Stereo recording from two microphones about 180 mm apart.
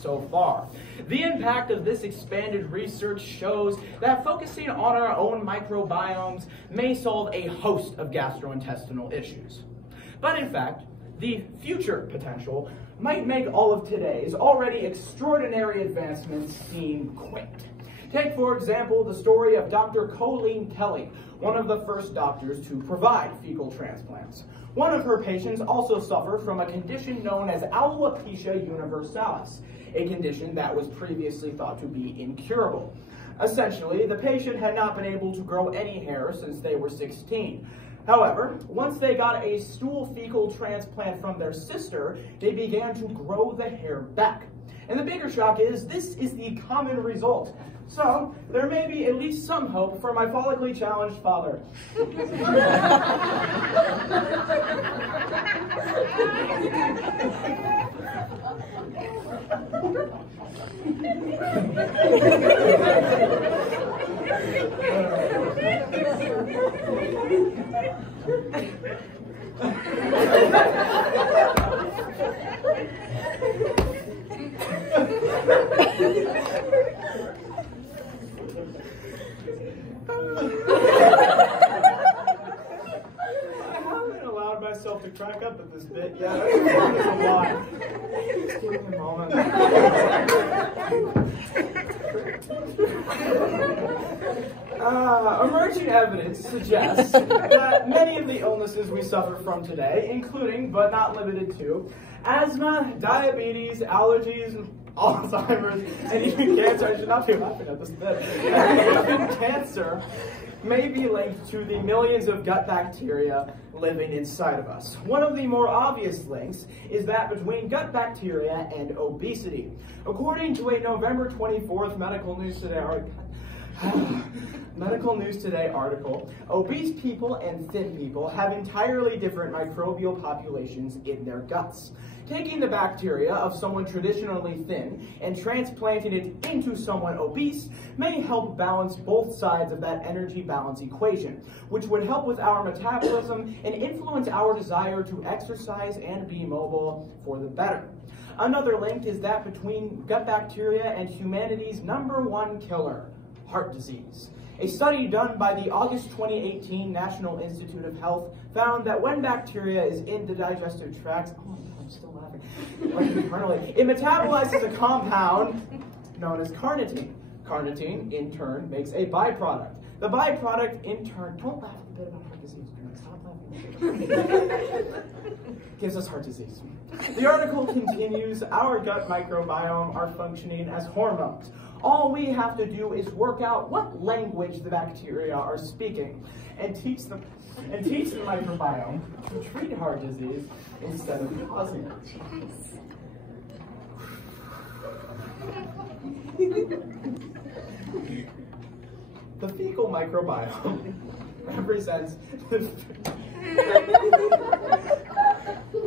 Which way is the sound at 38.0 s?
15° right (ahead or behind).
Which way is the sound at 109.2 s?
20° right (ahead or behind).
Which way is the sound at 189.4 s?
10° right (ahead or behind).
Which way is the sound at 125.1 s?
15° right (ahead or behind).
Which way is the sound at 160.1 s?
15° right (ahead or behind).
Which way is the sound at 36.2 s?
55° right (ahead or behind).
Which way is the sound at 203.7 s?
25° right (ahead or behind).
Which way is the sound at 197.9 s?
55° right (ahead or behind).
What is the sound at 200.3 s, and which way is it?
A man's voice, 20° right (ahead or behind).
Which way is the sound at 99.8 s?
15° right (ahead or behind).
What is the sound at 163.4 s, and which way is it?
A man's voice, 15° right (ahead or behind).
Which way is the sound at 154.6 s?
15° right (ahead or behind).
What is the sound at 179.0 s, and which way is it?
A man's voice, 30° right (ahead or behind).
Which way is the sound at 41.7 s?
60° right (ahead or behind).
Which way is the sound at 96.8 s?
30° right (ahead or behind).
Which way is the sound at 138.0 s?
15° right (ahead or behind).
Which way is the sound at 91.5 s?
55° right (ahead or behind).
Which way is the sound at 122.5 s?
30° right (ahead or behind).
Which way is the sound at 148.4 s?
15° right (ahead or behind).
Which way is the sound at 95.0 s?
15° right (ahead or behind).